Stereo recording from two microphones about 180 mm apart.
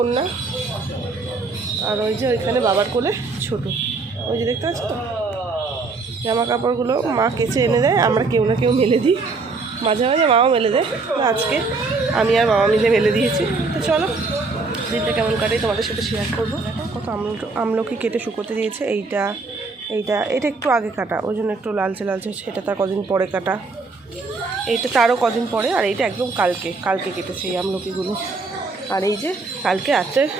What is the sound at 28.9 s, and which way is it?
Speech, 20° left (ahead or behind).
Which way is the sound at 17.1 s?
10° right (ahead or behind).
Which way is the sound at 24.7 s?
Centre (ahead or behind).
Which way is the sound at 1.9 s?
15° right (ahead or behind).